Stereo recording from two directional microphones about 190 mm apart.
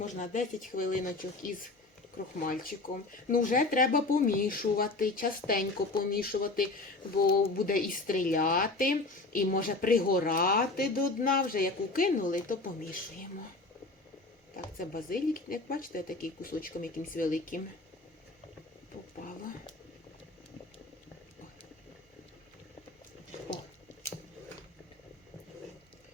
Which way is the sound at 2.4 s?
45° left (ahead or behind).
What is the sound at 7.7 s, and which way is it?
A woman's voice, 45° left (ahead or behind).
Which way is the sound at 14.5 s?
45° left (ahead or behind).